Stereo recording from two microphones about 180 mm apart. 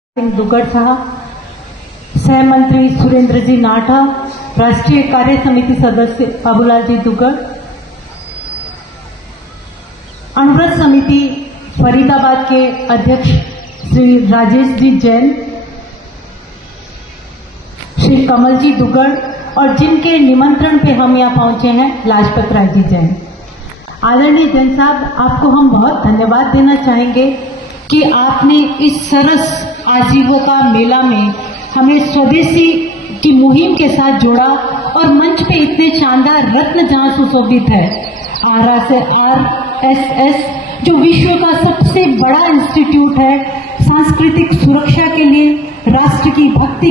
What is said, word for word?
सिंह दुग्गड़ साहब, सहमंत्री सुरेंद्र जी नाठा, राष्ट्रीय कार्य समिति सदस्य बाबूलाल जी दुग्गड़, अणुव्रत समिति फरीदाबाद के अध्यक्ष श्री राजेश जी जैन, श्री कमल जी दुग्गड़ और जिनके निमंत्रण पे हम यहाँ पहुंचे हैं लाजपत राय जी जैन। आदरणीय जैन साहब, आपको हम बहुत धन्यवाद देना चाहेंगे कि आपने इस सरस आजीविका मेला में हमें स्वदेशी की मुहिम के साथ जोड़ा और मंच पे इतने शानदार रत्न जहां सुशोभित है आर से आर एस एस, जो विश्व का सबसे बड़ा इंस्टीट्यूट है सांस्कृतिक सुरक्षा के लिए, राष्ट्र की भक्ति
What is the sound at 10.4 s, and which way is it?
Speech, 75° left (ahead or behind).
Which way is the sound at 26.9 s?
60° left (ahead or behind).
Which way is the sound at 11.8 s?
80° left.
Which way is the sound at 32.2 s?
80° left.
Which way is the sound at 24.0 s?
90° left.